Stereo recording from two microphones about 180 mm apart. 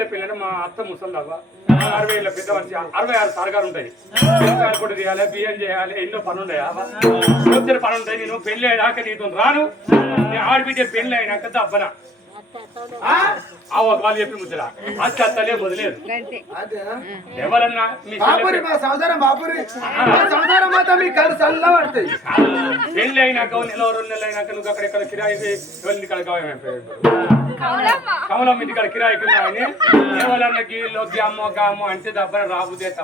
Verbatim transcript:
పిల్లలు మా అత్త ముసలిదవ్వ అరవై ఏళ్ళ పెద్ద మనిషి అరవై ఆరు సార్గాలు ఉంటాయి కూడా చేయాలి బియ్యం చేయాలి ఎన్నో పనులు ఉంటాయి వచ్చిన పనులు ఉంటాయి నేను పెళ్లి అయినాక నీతో రాను ఆడబిడ్డ పెళ్లి అయినాక దబ్బన వాళ్ళు చెప్పి ముద్ర అత్తలే వదిలేదు ఎవరన్నా పెళ్లి అయినాక నెల రెండు నెలలు అయినాక నువ్వు అక్కడెక్కడ కిరాయి కమలమ్మ ఇంటికాడ కిరాయికి ఉన్నావని ఎవరన్నా గీళ్ళు గ్యామో గామో అంటే దబ్బన రాబుదే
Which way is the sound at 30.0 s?
Centre (ahead or behind).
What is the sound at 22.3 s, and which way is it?
A man's voice, 5° left (ahead or behind).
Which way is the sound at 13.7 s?
Centre (ahead or behind).